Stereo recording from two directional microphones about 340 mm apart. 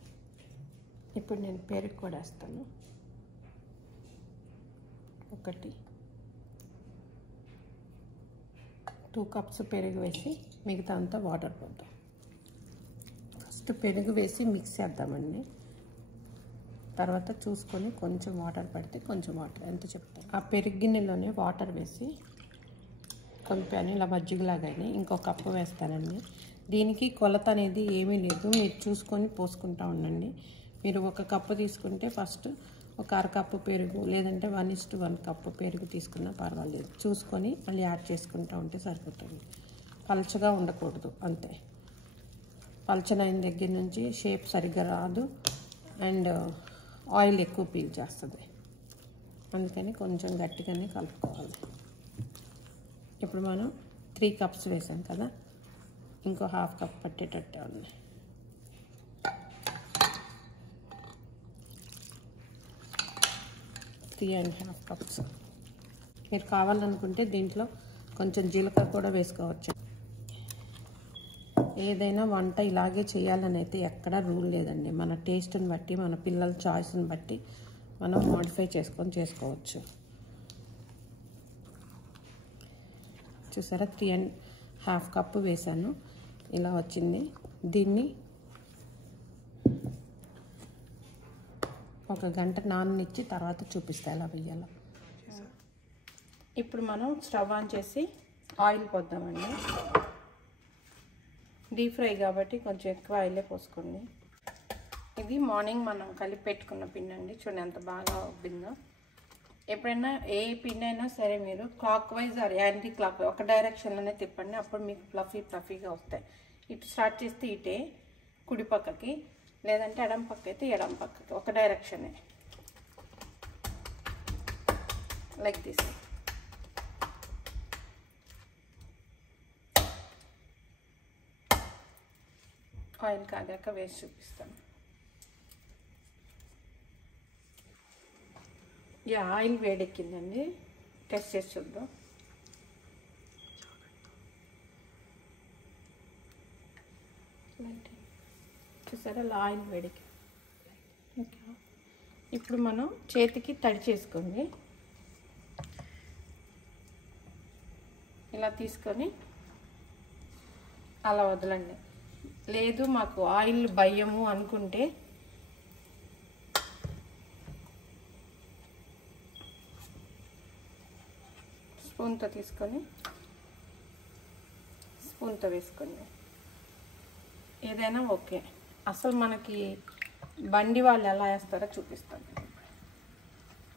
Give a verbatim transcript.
ఇప్పుడు నేను పెరుగు కూడా వేస్తాను. ఒకటి టూ కప్స్ పెరుగు వేసి మిగతా అంతా వాటర్ పోద్దాం. ఫస్ట్ పెరుగు వేసి మిక్స్ చేద్దామండి. తర్వాత చూసుకొని కొంచెం వాటర్ పడితే కొంచెం వాటర్ ఎంత చెప్తాను. ఆ పెరుగు గిన్నెలోనే వాటర్ వేసి కొంపాను, ఇలా మజ్జిగలాగానే ఇంకో కప్పు వేస్తానండి. దీనికి కొలత అనేది ఏమీ లేదు, మీరు చూసుకొని పోసుకుంటూ ఉండండి. మీరు ఒక కప్పు తీసుకుంటే ఫస్ట్ ఒక అరకప్పు పెరుగు, లేదంటే one is to one cup పెరుగు తీసుకున్నా పర్వాలేదు. చూసుకొని మళ్ళీ యాడ్ చేసుకుంటూ ఉంటే సరిపోతుంది. పల్చగా ఉండకూడదు అంతే. పల్చనైన దగ్గర నుంచి షేప్ సరిగ్గా రాదు అండ్ ఆయిల్ ఎక్కువ పీల్చేస్తుంది. అందుకని కొంచెం గట్టిగానే కలుపుకోవాలి. ఇప్పుడు మనం త్రీ కప్స్ వేసాం కదా, ఇంకో హాఫ్ కప్ పట్టేటట్టే ఉన్నాయి. Three and half cups. మీరు కావాలనుకుంటే దీంట్లో కొంచెం జీలకర్ర కూడా వేసుకోవచ్చు. ఏదైనా వంట ఇలాగే చేయాలని అయితే ఎక్కడా రూల్ లేదండి. మన టేస్ట్ని బట్టి, మన పిల్లల చాయిస్ని బట్టి మనం మోడిఫై చేసుకొని చేసుకోవచ్చు. చూసారా, త్రీ అండ్ హాఫ్ కప్పు వేసాను, ఇలా వచ్చింది. దీన్ని ఒక గంట నాననిచ్చి తర్వాత చూపిస్తా ఎలా వేయాలో. ఇప్పుడు మనం స్టవ్ ఆన్ చేసి ఆయిల్ పోద్దామండి. డీప్ ఫ్రై కాబట్టి కొంచెం ఎక్కువ ఆయిలే పోసుకోండి. ఇది మార్నింగ్ మనం కలిపి పెట్టుకున్న పిండి అండి. చూడండి ఎంత బాగా ఉబ్బిందో. ఎప్పుడైనా ఏ పిండి అయినా సరే మీరు clock wise are anti clock ఒక డైరెక్షన్లోనే తిప్పండి, అప్పుడు మీకు ఫ్లఫీ ఫ్లఫీగా వస్తాయి. ఇటు స్టార్ట్ చేస్తే ఇటే కుడి పక్కకి, లేదంటే ఎడం పక్క అయితే ఎడం పక్కకి, ఒక డైరెక్షనే లైక్ దిస్. ఆయిల్ కాగాక వేసి చూపిస్తాను. ఈ ఆయిల్ వేడెక్కిందండి, టెస్ట్ చేసి చూద్దాం. చూసారా అలా ఆయిల్ వేడికి. ఇంకా ఇప్పుడు మనం చేతికి తడి చేసుకుంది ఇలా తీసుకొని అలా వదలండి. లేదు మాకు ఆయిల్ భయము అనుకుంటే స్పూన్తో తీసుకొని స్పూన్తో వేసుకోండి. ఏదైనా ఓకే. అసలు మనకి బండి వాళ్ళు ఎలా వేస్తారో చూపిస్తాను.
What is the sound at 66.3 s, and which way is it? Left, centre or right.
Speech, centre.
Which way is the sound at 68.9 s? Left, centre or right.
Centre.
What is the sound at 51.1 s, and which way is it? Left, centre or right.
Speech, centre.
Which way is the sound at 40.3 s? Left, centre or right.
Centre.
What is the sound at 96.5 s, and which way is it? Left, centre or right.
A woman's voice, left.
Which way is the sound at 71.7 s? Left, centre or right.
Centre.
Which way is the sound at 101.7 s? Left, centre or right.
Centre.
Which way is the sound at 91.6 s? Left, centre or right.
Centre.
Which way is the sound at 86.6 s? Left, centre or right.
Centre.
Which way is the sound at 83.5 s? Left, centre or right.
Centre.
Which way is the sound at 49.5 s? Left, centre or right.
Centre.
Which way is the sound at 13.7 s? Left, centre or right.
Centre.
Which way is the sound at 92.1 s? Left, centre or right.
Centre.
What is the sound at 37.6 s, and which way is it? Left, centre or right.
Speech, centre.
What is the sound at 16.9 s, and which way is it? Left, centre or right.
A woman's voice, centre.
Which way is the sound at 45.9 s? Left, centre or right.
Centre.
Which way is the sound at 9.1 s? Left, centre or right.
Centre.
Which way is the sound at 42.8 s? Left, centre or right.
Centre.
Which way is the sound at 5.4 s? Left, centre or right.
Centre.